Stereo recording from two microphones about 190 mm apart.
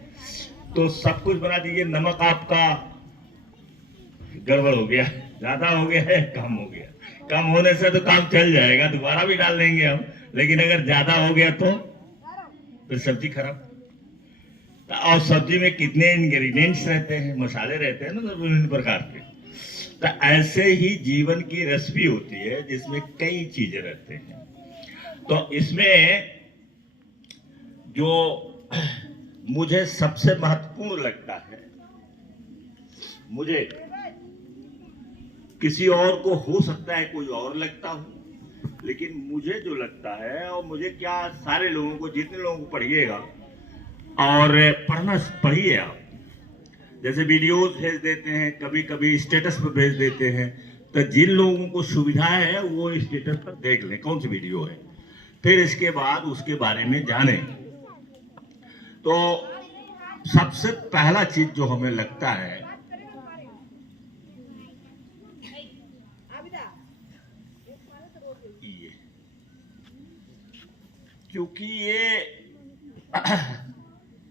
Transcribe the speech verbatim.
तो सब कुछ बना दीजिए, नमक आपका गड़बड़ हो गया, ज्यादा हो गया है, कम हो गया। कम होने से तो काम चल जाएगा, दोबारा भी डाल देंगे हम, लेकिन अगर ज्यादा हो गया तो फिर सब्जी खराब। और सब्जी में कितने इंग्रेडिएंट्स रहते हैं, मसाले रहते हैं ना विभिन्न प्रकार के। तो ऐसे ही जीवन की रेसिपी होती है जिसमें कई चीजें रहते हैं। तो इसमें जो मुझे सबसे महत्वपूर्ण लगता है, मुझे किसी और को हो सकता है कोई और लगता हो, लेकिन मुझे जो लगता है, और मुझे क्या सारे लोगों को, जितने लोगों को पढ़िएगा और पढ़ना पढ़िए आप, जैसे वीडियोस भेज देते हैं, कभी कभी स्टेटस पर भेज देते हैं, तो जिन लोगों को सुविधा है वो स्टेटस पर देख लें कौन सी वीडियो है, फिर इसके बाद उसके बारे में जानें। तो सबसे पहला चीज जो हमें लगता है, ये क्योंकि ये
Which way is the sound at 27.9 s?
30° left (ahead or behind).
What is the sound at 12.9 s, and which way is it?
A man's voice, 50° left (ahead or behind).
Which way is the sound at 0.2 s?
50° left (ahead or behind).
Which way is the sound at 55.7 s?
20° left (ahead or behind).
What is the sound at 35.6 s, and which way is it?
A man's voice, 15° left (ahead or behind).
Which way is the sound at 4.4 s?
50° left (ahead or behind).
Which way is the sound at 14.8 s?
50° left (ahead or behind).